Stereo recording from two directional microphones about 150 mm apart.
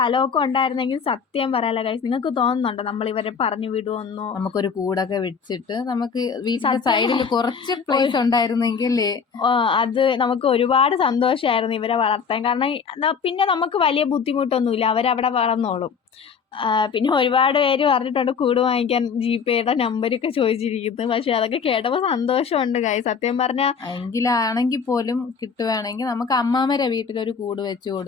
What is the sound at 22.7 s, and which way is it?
Speech, 50° left (ahead or behind).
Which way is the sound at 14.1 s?
40° left (ahead or behind).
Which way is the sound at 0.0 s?
35° left (ahead or behind).